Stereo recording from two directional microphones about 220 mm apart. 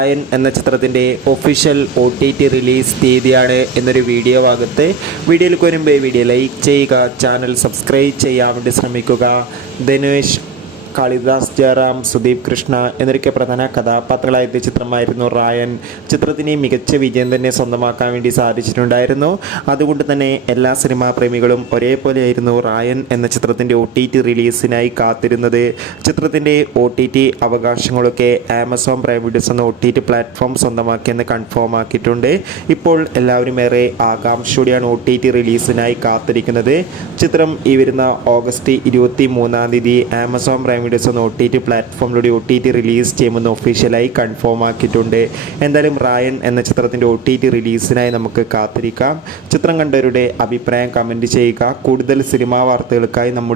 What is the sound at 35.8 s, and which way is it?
Speech, 40° right (ahead or behind).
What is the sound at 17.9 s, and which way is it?
Speech, 40° right (ahead or behind).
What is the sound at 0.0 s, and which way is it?
Speech, 45° right (ahead or behind).